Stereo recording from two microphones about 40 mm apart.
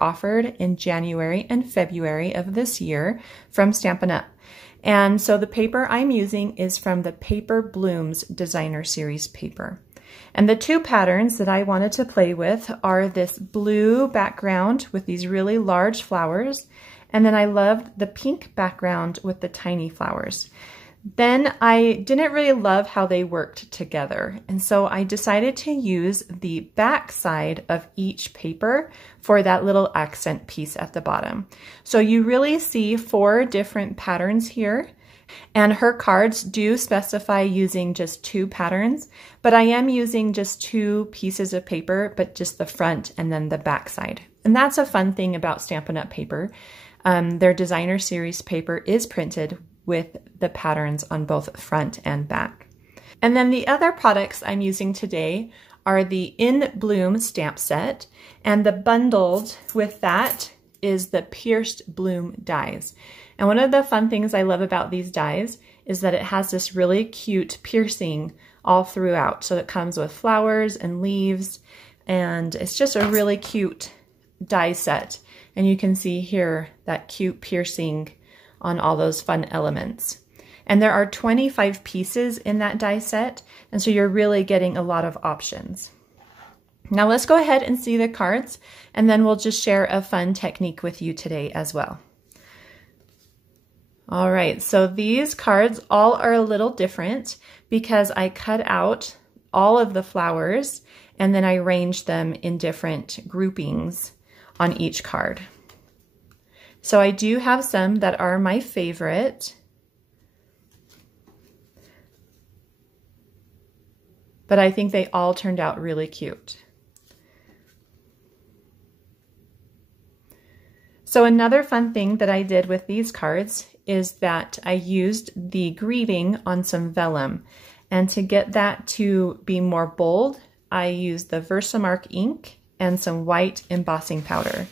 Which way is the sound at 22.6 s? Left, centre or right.
Centre.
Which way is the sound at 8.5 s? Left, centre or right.
Centre.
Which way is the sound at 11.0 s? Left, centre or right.
Left.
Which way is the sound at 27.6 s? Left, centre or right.
Left.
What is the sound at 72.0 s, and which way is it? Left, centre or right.
Speech, centre.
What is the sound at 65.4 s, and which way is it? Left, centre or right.
A woman's voice, left.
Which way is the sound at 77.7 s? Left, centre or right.
Centre.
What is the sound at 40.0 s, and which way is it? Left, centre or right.
Speech, left.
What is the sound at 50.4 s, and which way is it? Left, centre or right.
Speech, left.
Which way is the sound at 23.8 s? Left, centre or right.
Centre.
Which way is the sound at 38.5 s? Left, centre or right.
Centre.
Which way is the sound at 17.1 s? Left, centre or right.
Left.